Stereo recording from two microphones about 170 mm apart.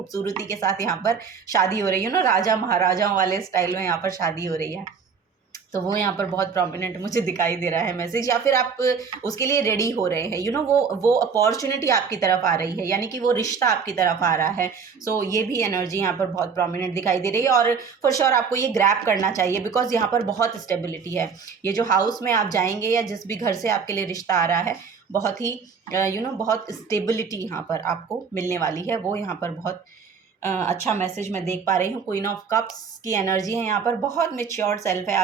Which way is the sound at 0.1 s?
20° left (ahead or behind).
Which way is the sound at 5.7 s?
20° left (ahead or behind).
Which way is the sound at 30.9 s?
45° right (ahead or behind).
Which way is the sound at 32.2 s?
20° left (ahead or behind).